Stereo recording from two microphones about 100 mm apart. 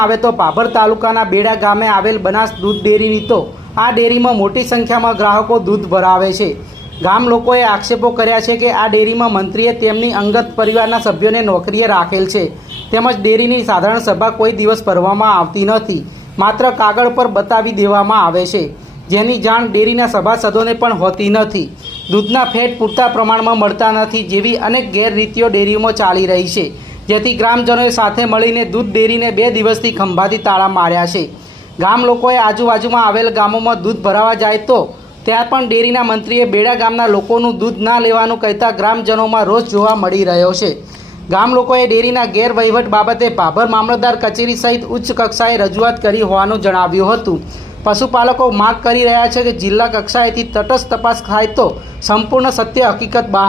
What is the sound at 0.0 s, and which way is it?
Speech, 35° right (ahead or behind).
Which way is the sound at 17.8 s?
30° right (ahead or behind).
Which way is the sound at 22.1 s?
45° right (ahead or behind).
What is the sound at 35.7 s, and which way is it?
A man's voice, 45° right (ahead or behind).